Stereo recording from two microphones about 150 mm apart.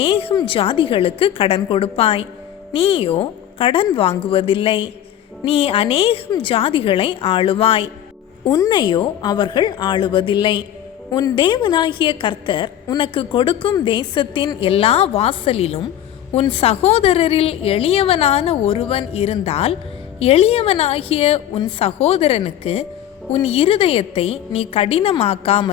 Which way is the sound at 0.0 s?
40° left (ahead or behind).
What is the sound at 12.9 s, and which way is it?
A woman's voice, 35° left (ahead or behind).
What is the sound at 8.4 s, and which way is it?
A woman's voice, 25° left (ahead or behind).